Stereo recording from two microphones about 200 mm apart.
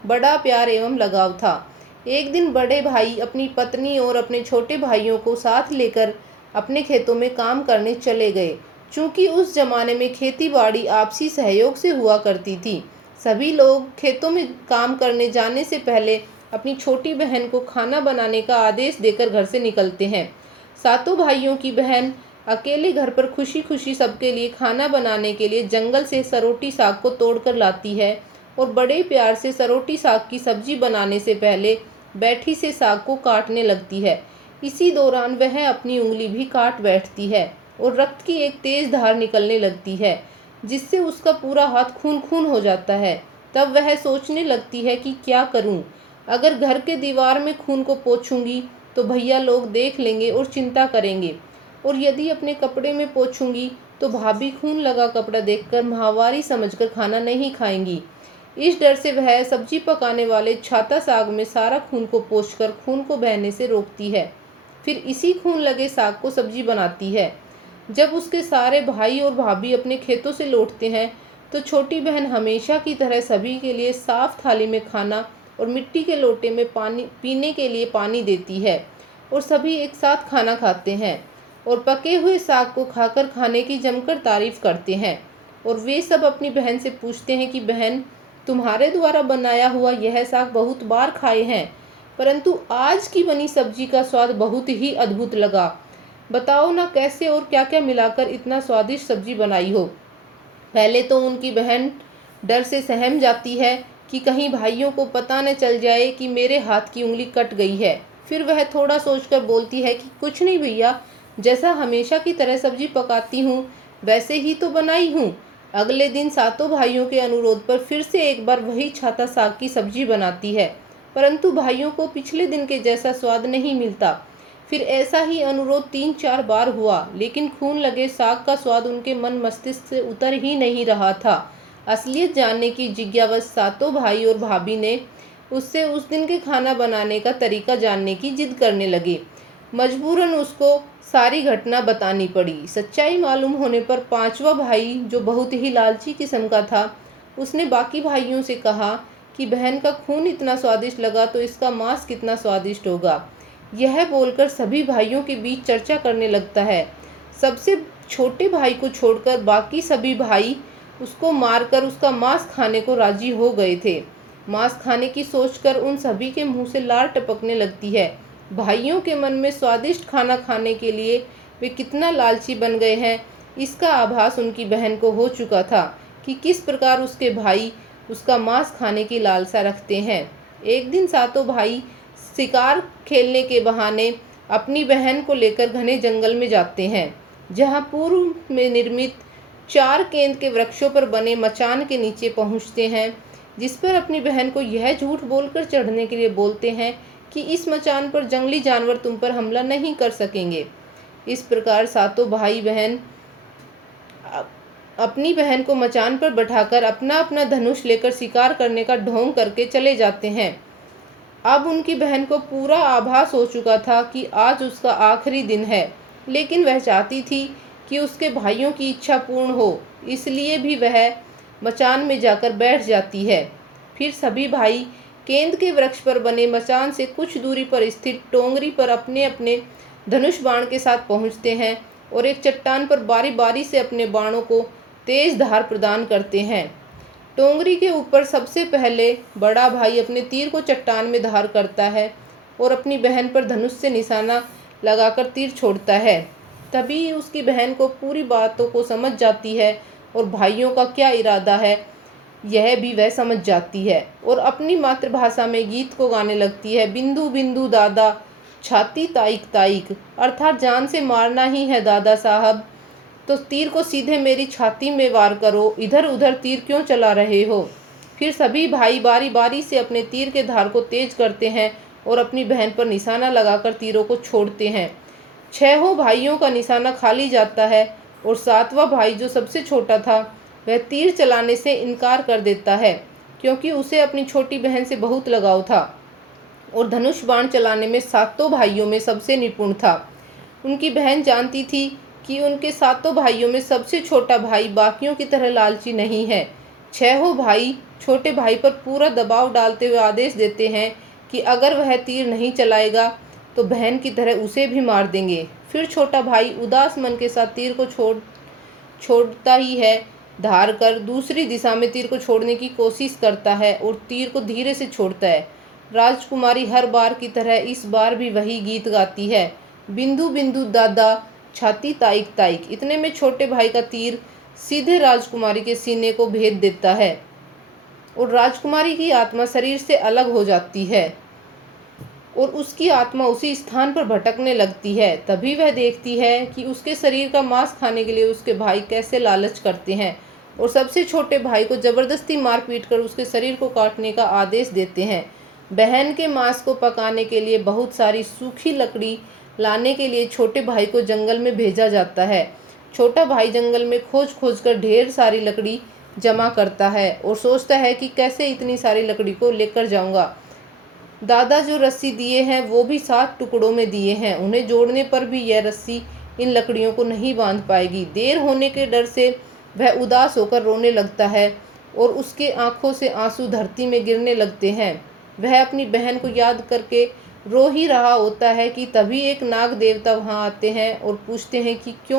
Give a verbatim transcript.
बड़ा प्यार एवं लगाव था। एक दिन बड़े भाई अपनी पत्नी और अपने छोटे भाइयों को साथ लेकर अपने खेतों में काम करने चले गए। चूँकि उस जमाने में खेती बाड़ी आपसी सहयोग से हुआ करती थी, सभी लोग खेतों में काम करने जाने से पहले अपनी छोटी बहन को खाना बनाने का आदेश देकर घर से निकलते हैं। सातों भाइयों की बहन अकेले घर पर खुशी खुशी सबके लिए खाना बनाने के लिए जंगल से सरोटी साग को तोड़कर लाती है और बड़े प्यार से सरोटी साग की सब्जी बनाने से पहले बैठी से साग को काटने लगती है। इसी दौरान वह अपनी उंगली भी काट बैठती है और रक्त की एक तेज धार निकलने लगती है, जिससे उसका पूरा हाथ खून खून हो जाता है। तब वह सोचने लगती है कि क्या करूं? अगर घर के दीवार में खून को पोंछूंगी तो भैया लोग देख लेंगे और चिंता करेंगे, और यदि अपने कपड़े में पोंछूंगी तो भाभी खून लगा कपड़ा देखकर माहवारी समझकर खाना नहीं खाएंगी। इस डर से वह सब्जी पकाने वाले छाता साग में सारा खून को पोंछकर खून को बहने से रोकती है। फिर इसी खून लगे साग को सब्जी बनाती है। जब उसके सारे भाई और भाभी अपने खेतों से लौटते हैं तो छोटी बहन हमेशा की तरह सभी के लिए साफ थाली में खाना और मिट्टी के लोटे में पानी पीने के लिए पानी देती है, और सभी एक साथ खाना खाते हैं और पके हुए साग को खाकर खाने की जमकर तारीफ करते हैं। और वे सब अपनी बहन से पूछते हैं कि बहन, तुम्हारे द्वारा बनाया हुआ यह साग बहुत बार खाए हैं, परंतु आज की बनी सब्जी का स्वाद बहुत ही अद्भुत लगा। बताओ ना कैसे और क्या क्या मिलाकर इतना स्वादिष्ट सब्जी बनाई हो। पहले तो उनकी बहन डर से सहम जाती है कि कहीं भाइयों को पता न चल जाए कि मेरे हाथ की उंगली कट गई है। फिर वह थोड़ा सोचकर बोलती है कि कुछ नहीं भैया, जैसा हमेशा की तरह सब्जी पकाती हूँ वैसे ही तो बनाई हूँ। अगले दिन सातों भाइयों के अनुरोध पर फिर से एक बार वही छाता साग की सब्जी बनाती है, परंतु भाइयों को पिछले दिन के जैसा स्वाद नहीं मिलता। फिर ऐसा ही अनुरोध तीन चार बार हुआ, लेकिन खून लगे साग का स्वाद उनके मन मस्तिष्क से उतर ही नहीं रहा था। असलियत जानने की जिज्ञावश सातों भाई और भाभी ने उससे उस दिन के खाना बनाने का तरीका जानने की जिद करने लगे। मजबूरन उसको सारी घटना बतानी पड़ी। सच्चाई मालूम होने पर पांचवा भाई, जो बहुत ही लालची किस्म का था, उसने बाकी भाइयों से कहा कि बहन का खून इतना स्वादिष्ट लगा तो इसका मांस कितना स्वादिष्ट होगा। यह बोलकर सभी भाइयों के बीच चर्चा करने लगता है। सबसे छोटे भाई को छोड़कर बाकी सभी भाई उसको मारकर उसका मांस खाने को राजी हो गए थे। मांस खाने की सोचकर उन सभी के मुंह से लार टपकने लगती है। भाइयों के मन में स्वादिष्ट खाना खाने के लिए वे कितना लालची बन गए हैं, इसका आभास उनकी बहन को हो चुका था कि किस प्रकार उसके भाई उसका मांस खाने की लालसा रखते हैं। एक दिन सातों भाई शिकार खेलने के बहाने अपनी बहन को लेकर घने जंगल में जाते हैं, जहां पूर्व में निर्मित चार केंद्र के वृक्षों पर बने मचान के नीचे पहुंचते हैं, जिस पर अपनी बहन को यह झूठ बोलकर चढ़ने के लिए बोलते हैं कि इस मचान पर जंगली जानवर तुम पर हमला नहीं कर सकेंगे। इस प्रकार सातों भाई बहन अपनी बहन को मचान पर बैठाकर अपना अपना धनुष लेकर शिकार करने का ढोंग करके चले जाते हैं। अब उनकी बहन को पूरा आभास हो चुका था कि आज उसका आखिरी दिन है, लेकिन वह चाहती थी कि उसके भाइयों की इच्छा पूर्ण हो, इसलिए भी वह मचान में जाकर बैठ जाती है। फिर सभी भाई केंद के वृक्ष पर बने मचान से कुछ दूरी पर स्थित टोंगरी पर अपने अपने धनुष बाण के साथ पहुंचते हैं और एक चट्टान पर बारी बारी से अपने बाणों को तेज धार प्रदान करते हैं। टोंगरी के ऊपर सबसे पहले बड़ा भाई अपने तीर को चट्टान में धार करता है और अपनी बहन पर धनुष से निशाना लगाकर तीर छोड़ता है। तभी उसकी बहन को पूरी बातों को समझ जाती है और भाइयों का क्या इरादा है यह भी वह समझ जाती है और अपनी मातृभाषा में गीत को गाने लगती है। बिंदु बिंदु दादा छाती ताइक ताइक, अर्थात जान से मारना ही है दादा साहब तो तीर को सीधे मेरी छाती में वार करो, इधर उधर तीर क्यों चला रहे हो। फिर सभी भाई बारी बारी से अपने तीर के धार को तेज करते हैं और अपनी बहन पर निशाना लगाकर तीरों को छोड़ते हैं। छहों भाइयों का निशाना खाली जाता है और सातवां भाई जो सबसे छोटा था वह तीर चलाने से इनकार कर देता है, क्योंकि उसे अपनी छोटी बहन से बहुत लगाव था और धनुष बाण चलाने में सातों भाइयों में सबसे निपुण था। उनकी बहन जानती थी कि उनके सातों भाइयों में सबसे छोटा भाई बाकियों की तरह लालची नहीं है। छहों भाई छोटे भाई पर पूरा दबाव डालते हुए आदेश देते हैं कि अगर वह तीर नहीं चलाएगा तो बहन की तरह उसे भी मार देंगे। फिर छोटा भाई उदास मन के साथ तीर को छोड़ छोड़ता ही है, धार कर दूसरी दिशा में तीर को छोड़ने की कोशिश करता है और तीर को धीरे से छोड़ता है। राजकुमारी हर बार की तरह इस बार भी वही गीत गाती है, बिंदु बिंदु दादा छाती ताइक ताइक। इतने में छोटे भाई का तीर सीधे राजकुमारी के सीने को भेद देता है और राजकुमारी की आत्मा शरीर से अलग हो जाती है और उसकी आत्मा उसी स्थान पर भटकने लगती है। तभी वह देखती है कि उसके शरीर का मांस खाने के लिए उसके भाई कैसे लालच करते हैं और सबसे छोटे भाई को जबरदस्ती मार पीट कर उसके शरीर को काटने का आदेश देते हैं। बहन के मांस को पकाने के लिए बहुत सारी सूखी लकड़ी लाने के लिए छोटे भाई को जंगल में भेजा जाता है। छोटा भाई जंगल में खोज खोज कर ढेर सारी लकड़ी जमा करता है और सोचता है कि कैसे इतनी सारी लकड़ी को लेकर जाऊंगा। दादा जो रस्सी दिए हैं वो भी सात टुकड़ों में दिए हैं, उन्हें जोड़ने पर भी यह रस्सी इन लकड़ियों को नहीं बांध पाएगी। देर होने के डर से वह उदास होकर रोने लगता है और उसके आंखों से आंसू धरती में गिरने लगते हैं। वह अपनी बहन को याद करके रो ही रहा होता है कि तभी एक नाग देवता वहां आते हैं और पूछते हैं कि क्यों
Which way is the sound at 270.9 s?
45° right (ahead or behind).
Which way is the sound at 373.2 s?
25° right (ahead or behind).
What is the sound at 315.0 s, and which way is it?
Speech, 25° right (ahead or behind).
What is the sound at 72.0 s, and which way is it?
A woman's voice, 25° right (ahead or behind).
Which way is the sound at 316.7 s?
45° right (ahead or behind).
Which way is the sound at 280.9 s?
30° right (ahead or behind).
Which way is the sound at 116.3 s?
25° right (ahead or behind).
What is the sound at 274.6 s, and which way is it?
A woman's voice, 40° right (ahead or behind).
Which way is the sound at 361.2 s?
25° right (ahead or behind).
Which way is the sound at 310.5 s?
40° right (ahead or behind).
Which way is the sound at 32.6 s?
25° right (ahead or behind).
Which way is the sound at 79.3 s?
25° right (ahead or behind).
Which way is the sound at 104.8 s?
25° right (ahead or behind).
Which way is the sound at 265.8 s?
45° right (ahead or behind).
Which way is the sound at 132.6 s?
5° left (ahead or behind).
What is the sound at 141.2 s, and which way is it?
A woman's voice, 35° right (ahead or behind).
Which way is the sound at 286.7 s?
30° right (ahead or behind).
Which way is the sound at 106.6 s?
25° right (ahead or behind).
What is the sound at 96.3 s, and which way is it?
A woman's voice, 30° right (ahead or behind).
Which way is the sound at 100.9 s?
25° right (ahead or behind).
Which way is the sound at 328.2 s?
20° right (ahead or behind).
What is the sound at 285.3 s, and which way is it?
A woman's voice, 30° right (ahead or behind).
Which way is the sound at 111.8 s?
30° right (ahead or behind).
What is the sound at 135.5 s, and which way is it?
A woman's voice, 25° right (ahead or behind).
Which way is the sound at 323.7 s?
45° right (ahead or behind).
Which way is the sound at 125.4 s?
25° right (ahead or behind).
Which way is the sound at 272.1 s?
35° right (ahead or behind).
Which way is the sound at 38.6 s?
25° right (ahead or behind).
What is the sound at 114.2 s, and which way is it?
A woman's voice, 10° left (ahead or behind).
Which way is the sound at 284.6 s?
45° right (ahead or behind).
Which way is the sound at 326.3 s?
5° left (ahead or behind).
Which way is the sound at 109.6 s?
40° right (ahead or behind).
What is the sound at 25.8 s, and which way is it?
A woman's voice, 25° right (ahead or behind).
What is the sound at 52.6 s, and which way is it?
A woman's voice, 25° right (ahead or behind).